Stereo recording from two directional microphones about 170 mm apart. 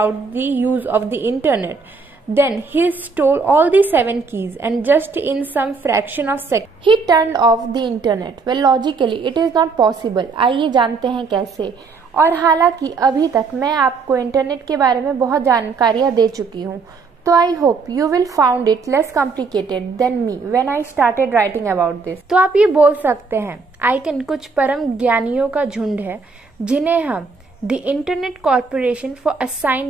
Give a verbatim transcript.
about the use of the internet. Then he stole all the seven keys and just in some fraction of second he turned off the internet. Well, logically it is not possible. आइए जानते हैं कैसे। और हालांकि अभी तक मैं आपको इंटरनेट के बारे में बहुत जानकारियां दे चुकी हूँ, तो I hope you will found it less complicated than me when I started writing about this. तो आप ये बोल सकते हैं आइकन कुछ परम ज्ञानियों का झुंड है जिन्हें हम the internet corporation for assign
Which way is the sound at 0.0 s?
10° right (ahead or behind).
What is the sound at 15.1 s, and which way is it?
A woman's voice, 20° right (ahead or behind).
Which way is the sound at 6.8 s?
30° right (ahead or behind).